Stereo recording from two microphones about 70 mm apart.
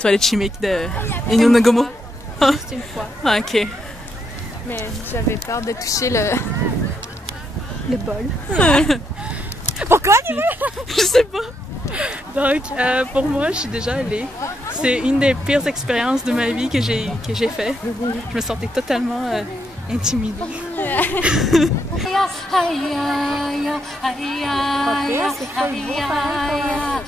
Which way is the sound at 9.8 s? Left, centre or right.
Right.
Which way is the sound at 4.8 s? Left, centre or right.
Left.